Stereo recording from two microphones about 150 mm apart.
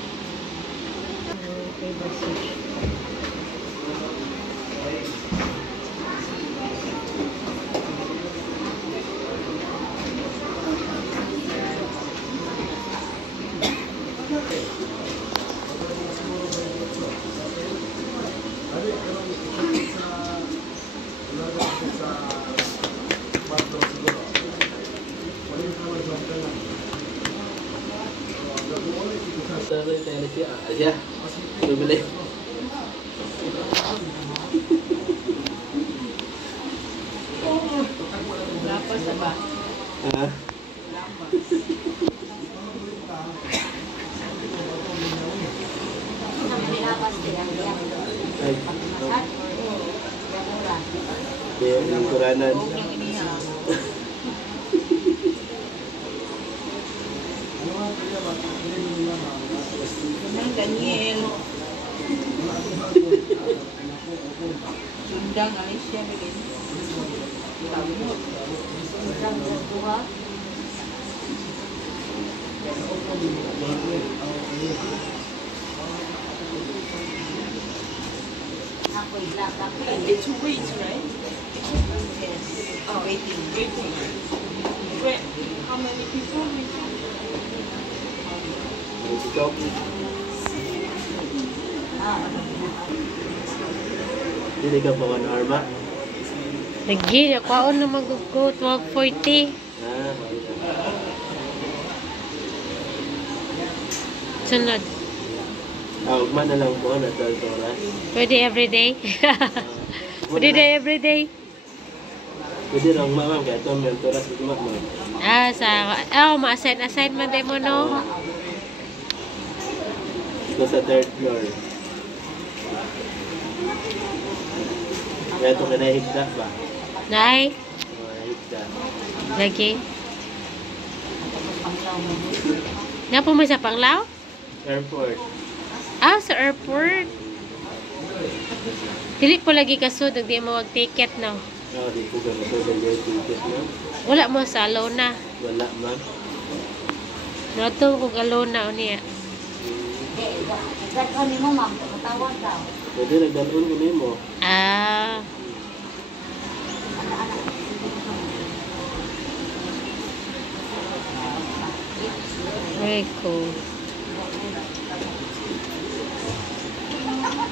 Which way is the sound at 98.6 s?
5° right (ahead or behind).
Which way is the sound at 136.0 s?
5° right (ahead or behind).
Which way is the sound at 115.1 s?
Centre (ahead or behind).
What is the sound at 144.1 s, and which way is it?
Speech, 5° right (ahead or behind).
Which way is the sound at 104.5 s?
5° left (ahead or behind).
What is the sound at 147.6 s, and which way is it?
Speech, 5° left (ahead or behind).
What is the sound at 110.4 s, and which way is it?
Speech, 10° right (ahead or behind).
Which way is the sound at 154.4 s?
5° left (ahead or behind).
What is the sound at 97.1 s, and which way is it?
Speech, 10° right (ahead or behind).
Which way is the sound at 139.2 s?
5° right (ahead or behind).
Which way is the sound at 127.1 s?
5° left (ahead or behind).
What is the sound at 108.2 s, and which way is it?
A woman's voice, 5° left (ahead or behind).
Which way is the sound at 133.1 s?
Centre (ahead or behind).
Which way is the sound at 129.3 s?
Centre (ahead or behind).